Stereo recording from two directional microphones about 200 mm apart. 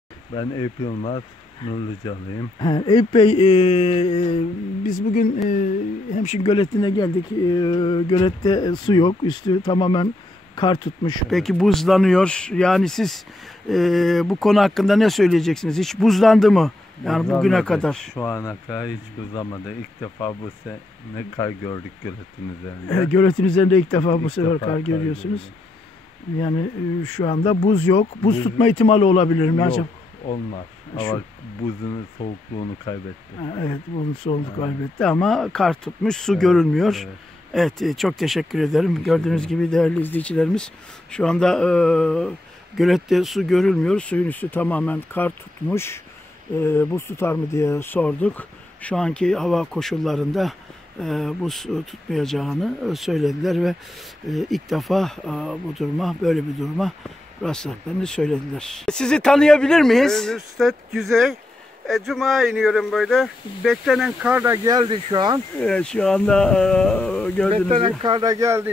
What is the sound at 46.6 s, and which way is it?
Speech, 10° left (ahead or behind).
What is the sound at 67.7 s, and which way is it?
Speech, 30° right (ahead or behind).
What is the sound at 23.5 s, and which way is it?
Speech, 25° left (ahead or behind).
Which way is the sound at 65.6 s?
5° left (ahead or behind).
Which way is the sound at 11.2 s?
Centre (ahead or behind).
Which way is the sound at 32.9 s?
20° left (ahead or behind).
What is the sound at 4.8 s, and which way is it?
Speech, 40° left (ahead or behind).